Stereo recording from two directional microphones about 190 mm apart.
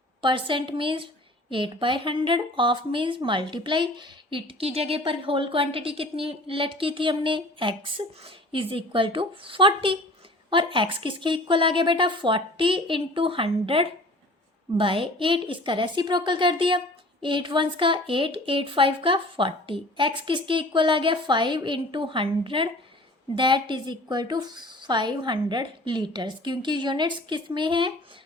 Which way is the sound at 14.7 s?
30° right (ahead or behind).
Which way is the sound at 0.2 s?
25° right (ahead or behind).